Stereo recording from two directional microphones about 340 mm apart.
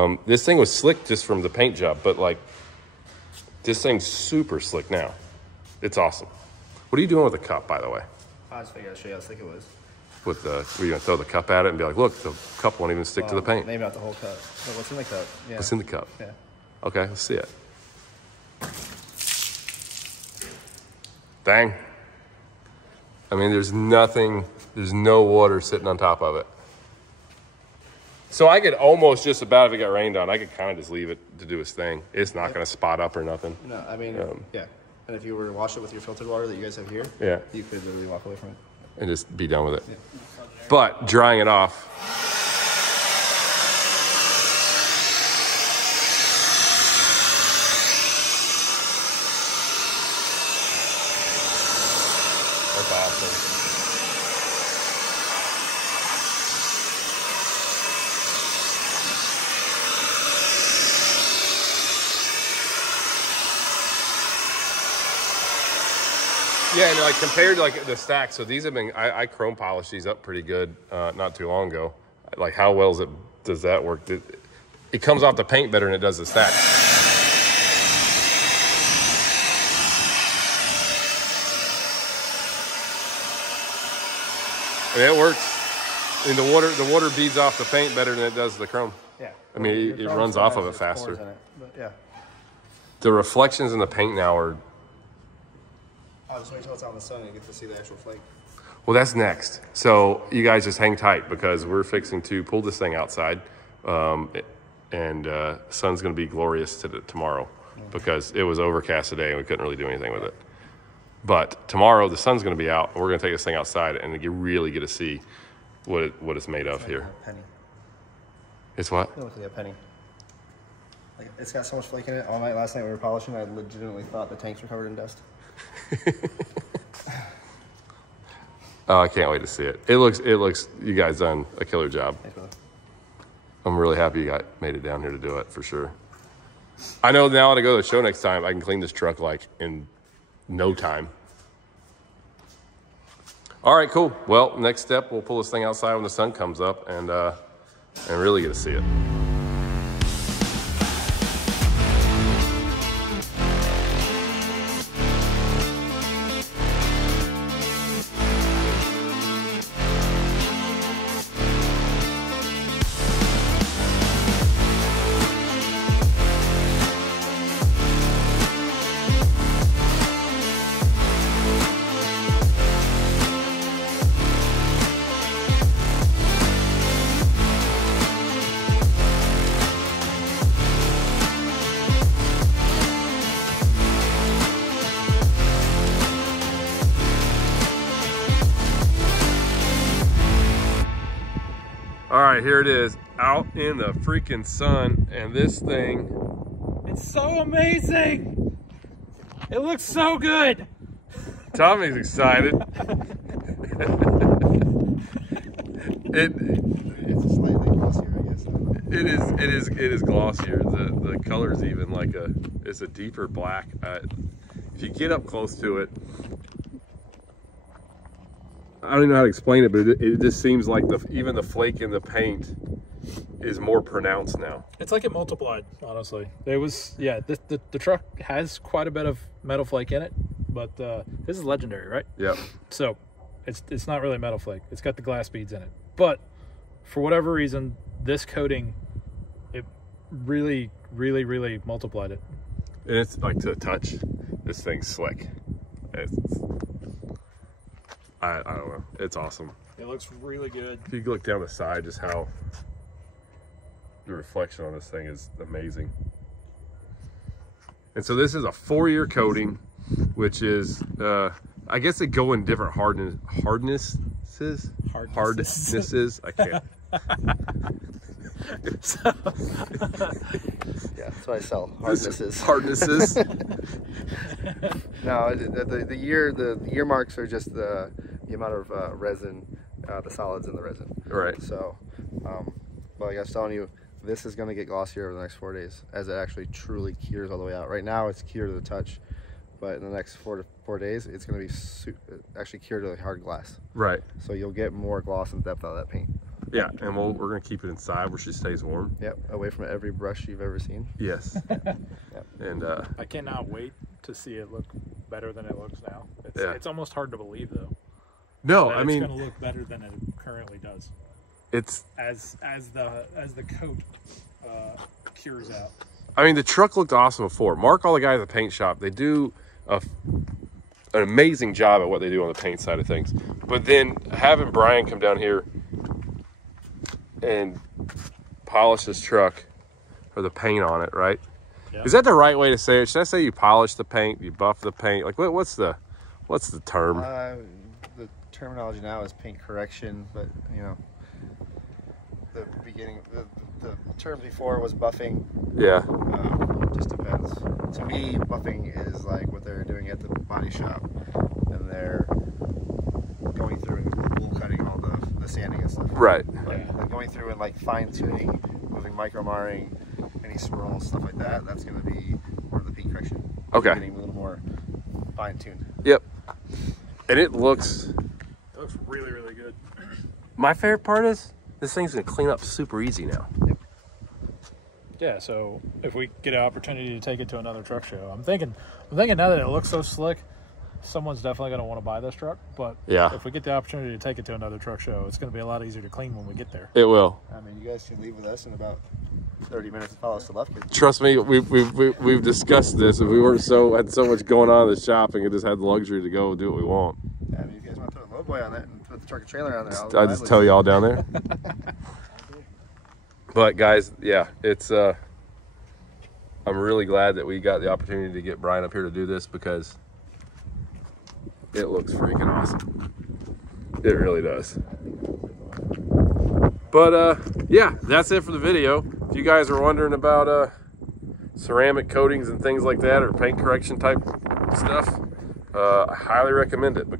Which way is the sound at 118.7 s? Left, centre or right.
Centre.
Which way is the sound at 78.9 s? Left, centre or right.
Left.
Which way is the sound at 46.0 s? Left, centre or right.
Left.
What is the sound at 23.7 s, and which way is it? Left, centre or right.
Speech, centre.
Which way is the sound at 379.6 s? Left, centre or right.
Centre.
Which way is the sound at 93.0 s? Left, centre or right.
Centre.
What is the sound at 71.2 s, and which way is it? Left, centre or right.
Speech, centre.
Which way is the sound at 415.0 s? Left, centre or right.
Centre.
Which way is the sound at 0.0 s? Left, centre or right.
Centre.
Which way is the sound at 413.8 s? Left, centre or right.
Centre.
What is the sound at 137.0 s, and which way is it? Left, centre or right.
Speech, centre.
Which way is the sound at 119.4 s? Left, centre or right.
Centre.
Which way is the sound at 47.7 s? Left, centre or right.
Left.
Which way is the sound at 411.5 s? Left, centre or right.
Centre.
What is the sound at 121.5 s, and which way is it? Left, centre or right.
Speech, left.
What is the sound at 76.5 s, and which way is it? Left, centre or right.
Hiss, left.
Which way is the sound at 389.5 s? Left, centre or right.
Centre.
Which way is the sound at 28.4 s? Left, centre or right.
Centre.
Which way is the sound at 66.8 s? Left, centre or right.
Centre.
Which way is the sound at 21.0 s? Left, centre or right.
Centre.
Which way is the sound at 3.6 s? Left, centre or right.
Centre.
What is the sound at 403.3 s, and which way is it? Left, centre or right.
Speech, centre.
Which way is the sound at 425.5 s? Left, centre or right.
Centre.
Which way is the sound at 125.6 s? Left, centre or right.
Centre.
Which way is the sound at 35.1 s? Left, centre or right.
Centre.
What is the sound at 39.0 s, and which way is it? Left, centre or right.
Speech, centre.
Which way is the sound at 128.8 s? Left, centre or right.
Centre.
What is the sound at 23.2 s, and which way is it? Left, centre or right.
Speech, centre.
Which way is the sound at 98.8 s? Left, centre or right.
Centre.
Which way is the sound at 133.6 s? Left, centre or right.
Centre.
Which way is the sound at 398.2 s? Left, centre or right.
Centre.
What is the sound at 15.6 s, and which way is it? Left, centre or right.
Speech, centre.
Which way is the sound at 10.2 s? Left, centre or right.
Centre.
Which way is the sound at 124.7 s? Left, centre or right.
Centre.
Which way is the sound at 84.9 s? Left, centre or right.
Centre.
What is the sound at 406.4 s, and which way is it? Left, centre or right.
Speech, centre.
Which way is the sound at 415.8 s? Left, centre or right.
Centre.